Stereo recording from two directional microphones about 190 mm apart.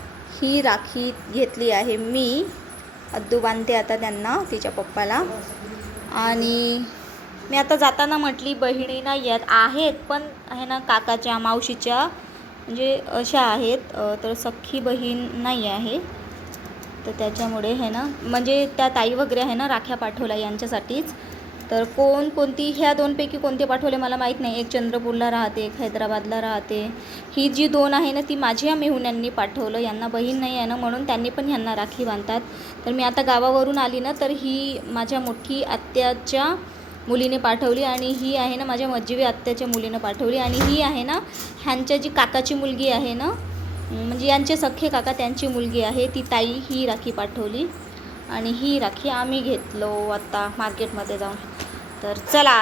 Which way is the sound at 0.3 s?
15° left (ahead or behind).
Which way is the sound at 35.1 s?
Centre (ahead or behind).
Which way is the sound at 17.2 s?
10° left (ahead or behind).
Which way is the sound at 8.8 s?
30° left (ahead or behind).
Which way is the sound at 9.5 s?
5° left (ahead or behind).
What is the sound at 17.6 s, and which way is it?
A woman's voice, 5° left (ahead or behind).